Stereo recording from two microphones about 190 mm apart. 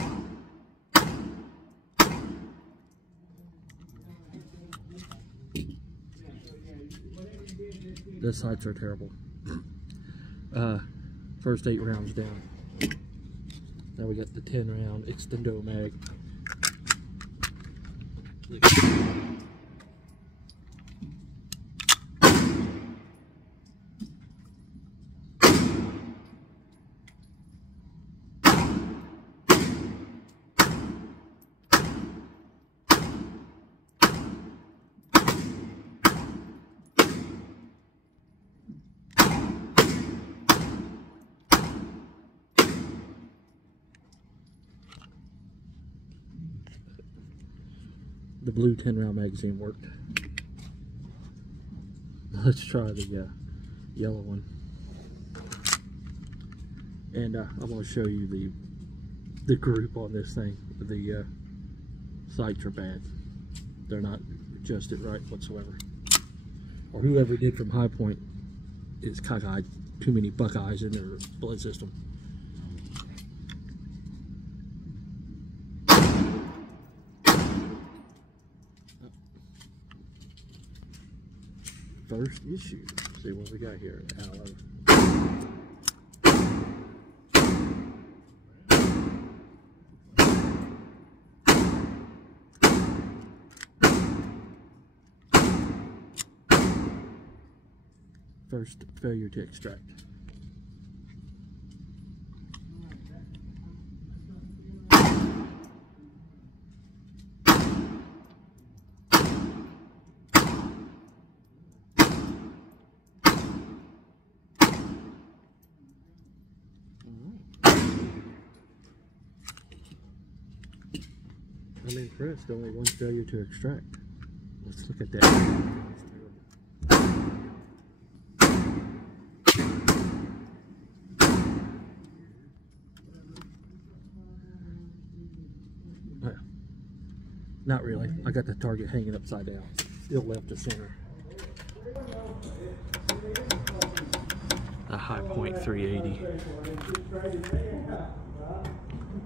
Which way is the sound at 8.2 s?
20° right (ahead or behind).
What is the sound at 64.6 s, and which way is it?
Speech, 25° right (ahead or behind).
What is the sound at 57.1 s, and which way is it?
Speech, 20° right (ahead or behind).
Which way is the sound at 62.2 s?
20° right (ahead or behind).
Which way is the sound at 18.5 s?
35° right (ahead or behind).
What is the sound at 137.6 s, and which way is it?
A man's voice, 20° right (ahead or behind).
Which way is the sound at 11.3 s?
20° right (ahead or behind).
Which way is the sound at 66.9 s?
25° right (ahead or behind).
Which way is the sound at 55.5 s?
15° left (ahead or behind).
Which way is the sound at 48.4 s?
25° right (ahead or behind).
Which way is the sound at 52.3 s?
20° right (ahead or behind).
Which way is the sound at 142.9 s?
65° left (ahead or behind).